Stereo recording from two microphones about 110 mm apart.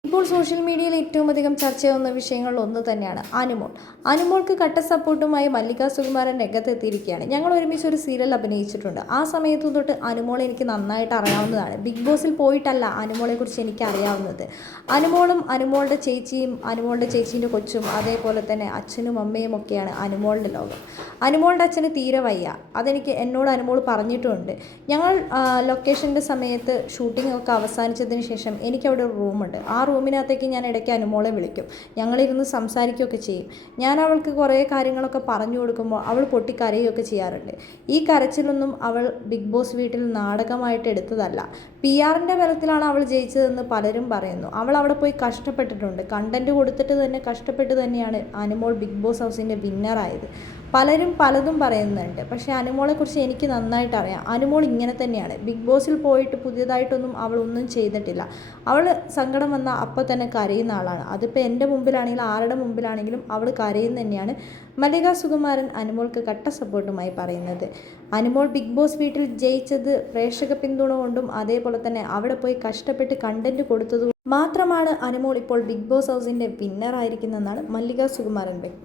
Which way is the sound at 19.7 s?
30° left (ahead or behind).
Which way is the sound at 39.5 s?
30° left (ahead or behind).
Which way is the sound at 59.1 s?
25° left (ahead or behind).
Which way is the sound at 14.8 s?
30° left (ahead or behind).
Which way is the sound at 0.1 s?
30° left (ahead or behind).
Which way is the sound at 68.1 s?
30° left (ahead or behind).